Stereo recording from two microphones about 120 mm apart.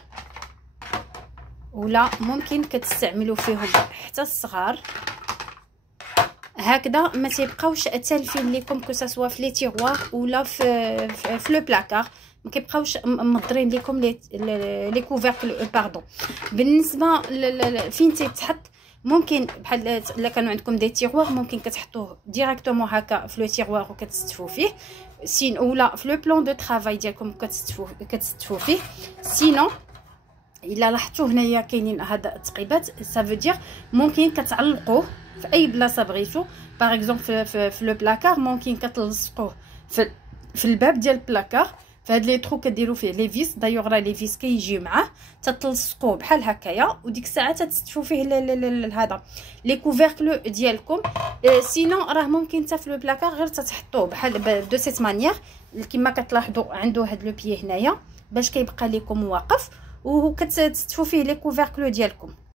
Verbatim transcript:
ولا ممكن كتستعملوا فيهم حتى الصغار هكذا ما تيبقاوش تالفين لكم كوساسوا في لي تيغوار ولا في في لو بلاكار، ما كيبقاوش مضرين لكم لي لي كوفركل باردون. بالنسبه فين تيتحط ممكن بحال الا كانوا عندكم دي تيغوار ممكن كتحطوه ديريكتومون هكا في لو تيغوار وكتستفوا فيه، سين ولا في لو بلان دو طرافاي ديالكم كتستفوا كتستفوا فيه. سينو الا لاحظتوا هنايا كاينين هاد التقيبات سافو دير ممكن كتعلقوه في اي بلاصه بغيتو، باغ اكزومبل في, في, في لو بلاكار ممكن كتلصقوه في, في الباب ديال البلاكار. فهاد لي ترو كديروا فيه لي فيس، دايوغ راه لي فيس كيجيو معاه تتلصقوه بحال هكايا، وديك الساعه تستفوا فيه هذا لي كوفركل ديالكم. سينو راه ممكن حتى في لو بلاكار غير تتحطوه بحال دو سيت مانيير كما كتلاحظوا عنده هاد لو بيي هنايا باش كيبقى لكم واقف وكتستفوا فيه لي كوفركل ديالكم.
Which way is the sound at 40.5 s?
20° right (ahead or behind).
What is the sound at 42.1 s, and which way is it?
A woman's voice, 20° right (ahead or behind).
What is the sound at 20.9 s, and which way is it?
A woman's voice, 5° right (ahead or behind).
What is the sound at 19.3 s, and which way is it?
Speech, 10° right (ahead or behind).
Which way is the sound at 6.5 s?
5° right (ahead or behind).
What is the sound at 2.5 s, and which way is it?
Speech, 10° right (ahead or behind).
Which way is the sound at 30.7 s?
20° right (ahead or behind).